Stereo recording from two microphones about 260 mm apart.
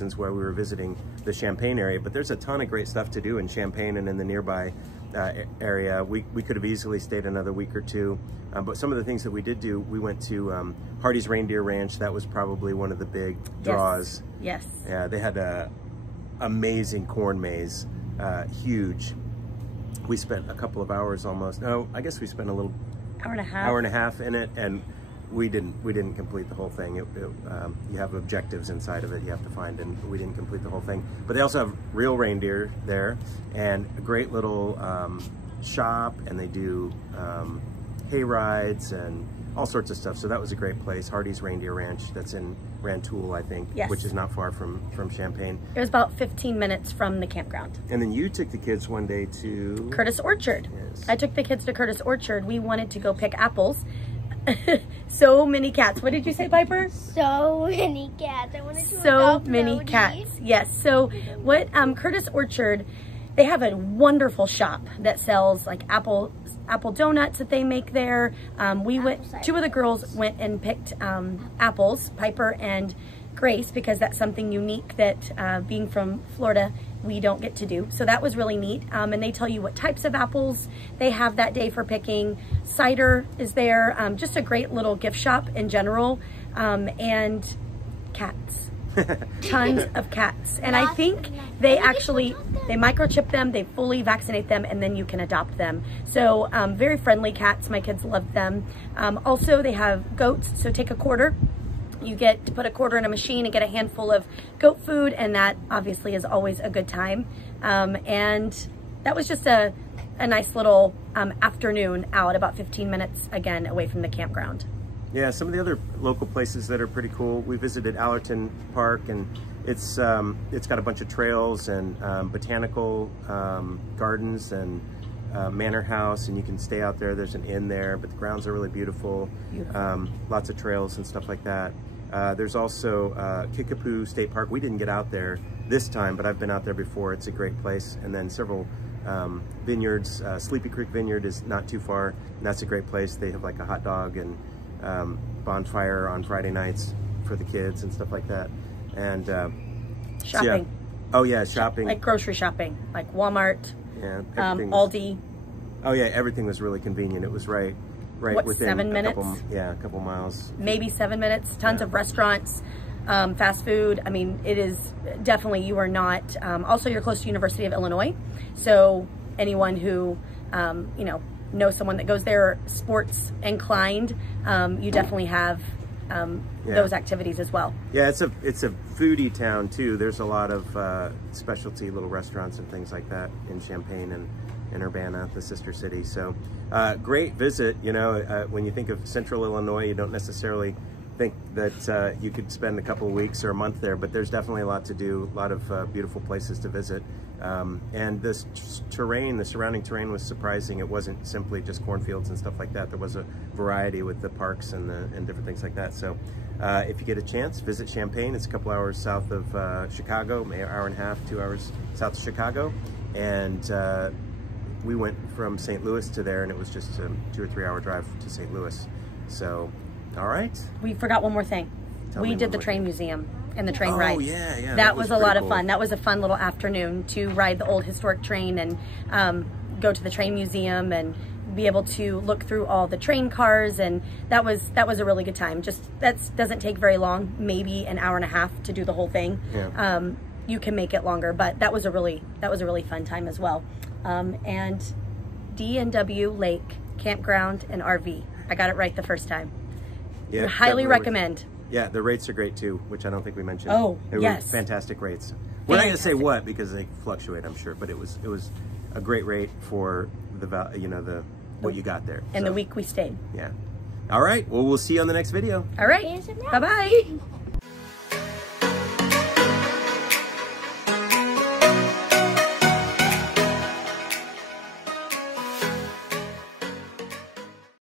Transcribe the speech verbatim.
where we were visiting the Champaign area, but there's a ton of great stuff to do in Champaign and in the nearby uh, area. We, we could have easily stayed another week or two, uh, but some of the things that we did do, we went to um, Hardy's Reindeer Ranch. That was probably one of the big draws. Yes. Yes. Yeah, they had a amazing corn maze, uh, huge. We spent a couple of hours almost. No, I guess we spent a little hour and a half, hour and a half in it, and we didn't we didn't complete the whole thing. It, it, um, you have objectives inside of it you have to find, and we didn't complete the whole thing. But they also have real reindeer there, and a great little um, shop, and they do um, hay rides and all sorts of stuff. So that was a great place. Hardy's Reindeer Ranch, that's in Rantoul, I think, yes. which is not far from from Champaign. It was about fifteen minutes from the campground. And then you took the kids one day to Curtis Orchard. Yes. I took the kids to Curtis Orchard. We wanted to go pick apples. So many cats. What did you say, Piper? So many cats. I wanted to so many Brody. cats. Yes. So what um, Curtis Orchard, they have a wonderful shop that sells like apple apple donuts that they make there. Um, we apple went. Cider. Two of the girls went and picked um, apples, Piper and Grace, because that's something unique that uh, being from Florida we don't get to do. So that was really neat. Um, and they tell you what types of apples they have that day for picking. Cider is there. Um, just a great little gift shop in general. Um, and cats. Tons of cats. And I think they actually, they microchip them, they fully vaccinate them, and then you can adopt them. So um, very friendly cats. My kids love them. Um, also, they have goats. So take a quarter. You get to put a quarter in a machine and get a handful of goat food, and that obviously is always a good time. Um, and that was just a, a nice little um, afternoon out, about fifteen minutes again away from the campground. Yeah, some of the other local places that are pretty cool. We visited Allerton Park, and it's um, it's got a bunch of trails and um, botanical um, gardens and Uh, manor house, and you can stay out there. There's an inn there, but the grounds are really beautiful. beautiful. Um, lots of trails and stuff like that. Uh, there's also uh, Kickapoo State Park. We didn't get out there this time, but I've been out there before. It's a great place. And then several um, vineyards. Uh, Sleepy Creek Vineyard is not too far, and that's a great place. They have like a hot dog and um, bonfire on Friday nights for the kids and stuff like that. And uh, shopping. So yeah. Oh yeah, shopping. Like grocery shopping, like Walmart. Yeah, um, Aldi. Oh yeah, everything was really convenient. It was right, right what, within seven minutes. A couple, yeah, a couple miles. Maybe seven minutes. Tons yeah. of restaurants, um, fast food. I mean, it is definitely, you are not. Um, also, you're close to University of Illinois, so anyone who um, you know knows someone that goes there, sports inclined, um, you definitely have um, yeah. those activities as well. Yeah, it's a it's a foodie town too. There's a lot of uh, specialty little restaurants and things like that in Champaign and in Urbana, the sister city. So uh, great visit. You know, uh, when you think of Central Illinois, you don't necessarily think that uh, you could spend a couple of weeks or a month there, but there's definitely a lot to do, a lot of uh, beautiful places to visit. Um, and this terrain, the surrounding terrain was surprising. It wasn't simply just cornfields and stuff like that. There was a variety with the parks and, the, and different things like that. So uh, if you get a chance, visit Champaign. It's a couple hours south of uh, Chicago, maybe an hour and a half, two hours south of Chicago. And uh, we went from Saint Louis to there, and it was just a two or three hour drive to Saint Louis. So, all right. We forgot one more thing. Tell we did the train thing. museum and the train oh, rides. Yeah, yeah. That, that was, was a lot cool. of fun. That was a fun little afternoon to ride the old historic train and um, go to the train museum and be able to look through all the train cars, and that was that was a really good time. Just that doesn't take very long, maybe an hour and a half to do the whole thing. Yeah. Um, you can make it longer, but that was a really that was a really fun time as well. Um, and D and W Lake Campground and R V. I got it right the first time. Yeah, highly recommend. Yeah, the rates are great too, which I don't think we mentioned. Oh, they were yes. fantastic rates. We're not going to say what because they fluctuate, I'm sure, but it was it was a great rate for the you know the what you got there. And so, the week we stayed. Yeah. All right. Well, we'll see you on the next video. All right. Bye bye.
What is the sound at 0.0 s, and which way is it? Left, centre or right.
Speech, centre.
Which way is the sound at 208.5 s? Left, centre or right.
Centre.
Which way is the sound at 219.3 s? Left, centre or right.
Centre.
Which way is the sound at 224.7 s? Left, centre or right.
Centre.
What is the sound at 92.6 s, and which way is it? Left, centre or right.
A woman's voice, centre.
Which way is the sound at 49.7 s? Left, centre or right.
Centre.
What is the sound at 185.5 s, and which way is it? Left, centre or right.
Speech, centre.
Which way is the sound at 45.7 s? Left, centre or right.
Centre.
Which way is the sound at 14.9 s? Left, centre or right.
Centre.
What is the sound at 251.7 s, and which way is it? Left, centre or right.
Speech, centre.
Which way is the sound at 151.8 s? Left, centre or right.
Centre.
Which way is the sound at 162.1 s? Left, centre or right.
Centre.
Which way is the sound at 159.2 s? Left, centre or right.
Centre.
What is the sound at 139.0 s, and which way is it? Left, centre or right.
Speech, centre.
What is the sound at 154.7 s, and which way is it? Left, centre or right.
Speech, centre.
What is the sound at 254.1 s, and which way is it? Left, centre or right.
Speech, centre.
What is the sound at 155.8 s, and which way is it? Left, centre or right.
Speech, centre.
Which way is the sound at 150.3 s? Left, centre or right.
Centre.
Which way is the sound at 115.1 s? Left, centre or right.
Centre.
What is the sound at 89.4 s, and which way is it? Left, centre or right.
A woman's voice, centre.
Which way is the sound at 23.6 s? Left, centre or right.
Centre.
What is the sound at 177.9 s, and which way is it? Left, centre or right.
Speech, centre.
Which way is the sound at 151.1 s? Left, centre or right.
Centre.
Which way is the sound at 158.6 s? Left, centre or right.
Centre.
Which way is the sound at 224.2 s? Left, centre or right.
Centre.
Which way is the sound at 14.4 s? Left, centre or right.
Centre.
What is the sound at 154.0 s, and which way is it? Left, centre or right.
Speech, centre.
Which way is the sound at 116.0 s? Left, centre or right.
Centre.